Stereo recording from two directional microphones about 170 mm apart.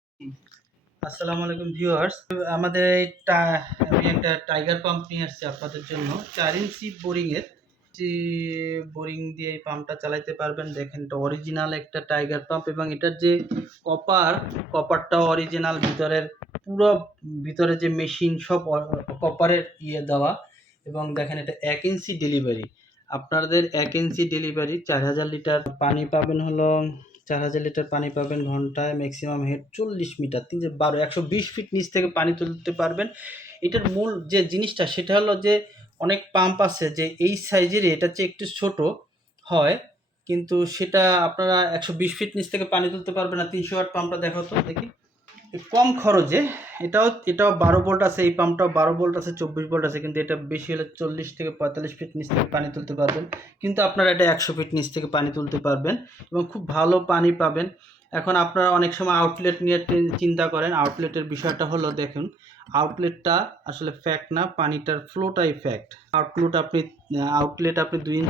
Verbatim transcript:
আসসালামু আলাইকুম ভিউয়ার্স, আমাদের এইটা আমি একটা টাইগার পাম্প নিয়ে আসছি আপনাদের জন্য। চার ইঞ্চি বোরিংয়ের বোরিং দিয়ে এই পাম্পটা চালাইতে পারবেন। দেখেন, এটা অরিজিনাল একটা টাইগার পাম্প এবং এটার যে কপার কপারটাও অরিজিনাল, ভিতরের পুরো ভিতরে যে মেশিন সব কপারের ইয়ে দেওয়া। এবং দেখেন, এটা এক ইঞ্চি ডেলিভারি, আপনাদের এক ইঞ্চি ডেলিভারি। চার হাজার লিটার পানি পাবেন, হলো চার হাজার লিটার পানি পাবেন ঘন্টায়। ম্যাক্সিমাম হেড চল্লিশ মিটার, তিন বারো একশো বিশ ফিট নিচ থেকে পানি তুলতে পারবেন। এটার মূল যে জিনিসটা সেটা হলো যে অনেক পাম্প আছে যে এই সাইজের, এটা চেয়ে একটু ছোট হয়, কিন্তু সেটা আপনারা একশো বিশ ফিট নিচ থেকে পানি তুলতে পারবেন না। তিনশো ওয়াট পাম্পটা দেখাও তো দেখি, কম খরচে। এটাও এটাও বারো ভোল্ট আছে, এই পাম্পটাও বারো ভোল্ট আছে, চব্বিশ ভোল্ট আছে, কিন্তু এটা বেশি হলে চল্লিশ থেকে পঁয়তাল্লিশ ফিট নিচ থেকে পানি তুলতে পারবেন, কিন্তু আপনারা এটা একশো ফিট নিচ থেকে পানি তুলতে পারবেন এবং খুব ভালো পানি পাবেন। এখন আপনারা অনেক সময় আউটলেট নিয়ে চিন্তা করেন। আউটলেটের বিষয়টা হলো, দেখুন আউটলেটটা আসলে ফ্যাক্ট না, পানিটার ফ্লোটাই ফ্যাক্ট। আউটলেট আপনি আউটলেট আপনি দুই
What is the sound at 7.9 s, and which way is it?
Speech, 10° right (ahead or behind).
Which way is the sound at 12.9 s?
15° right (ahead or behind).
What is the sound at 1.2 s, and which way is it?
Speech, 10° right (ahead or behind).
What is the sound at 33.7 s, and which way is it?
Speech, 25° right (ahead or behind).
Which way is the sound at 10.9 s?
15° left (ahead or behind).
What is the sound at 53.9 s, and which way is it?
Speech, centre (ahead or behind).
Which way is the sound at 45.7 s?
20° right (ahead or behind).